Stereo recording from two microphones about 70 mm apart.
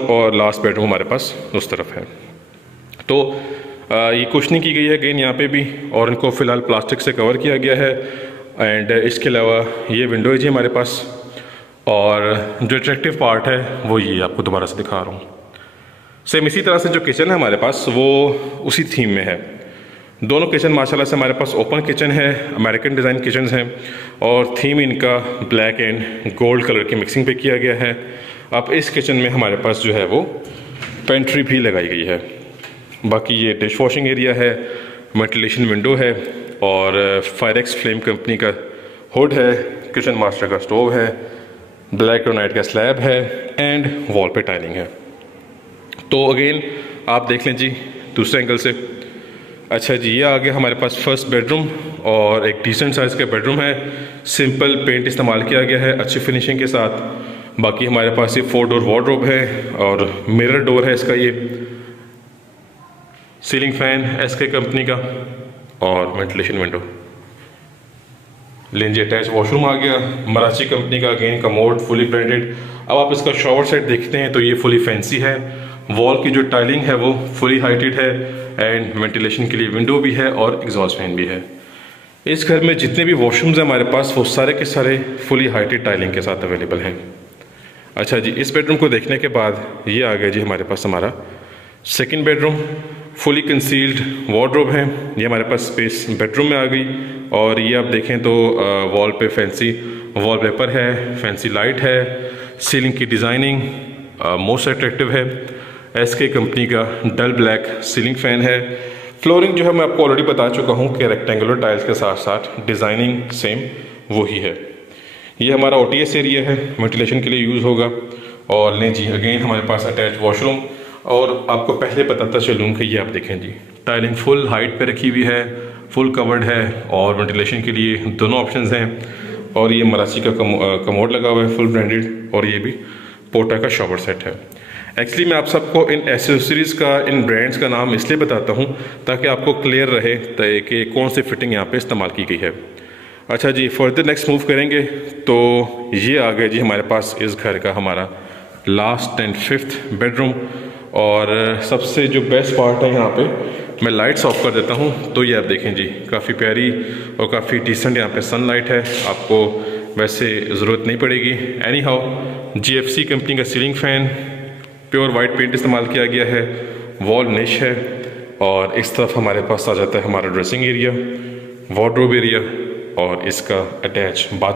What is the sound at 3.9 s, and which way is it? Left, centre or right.
A man's voice, left.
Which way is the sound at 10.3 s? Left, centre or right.
Left.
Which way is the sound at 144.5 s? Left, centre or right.
Left.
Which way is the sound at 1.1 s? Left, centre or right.
Left.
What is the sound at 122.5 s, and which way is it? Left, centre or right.
Speech, centre.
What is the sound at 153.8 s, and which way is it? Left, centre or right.
A man's voice, left.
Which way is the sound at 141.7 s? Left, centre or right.
Left.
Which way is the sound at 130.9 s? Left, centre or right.
Left.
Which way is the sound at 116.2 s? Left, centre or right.
Left.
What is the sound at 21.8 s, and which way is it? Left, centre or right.
A man's voice, left.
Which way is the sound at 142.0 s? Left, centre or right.
Left.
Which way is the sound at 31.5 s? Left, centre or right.
Left.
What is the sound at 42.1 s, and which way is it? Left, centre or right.
A man's voice, left.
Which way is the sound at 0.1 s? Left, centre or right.
Left.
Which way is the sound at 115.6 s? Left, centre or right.
Left.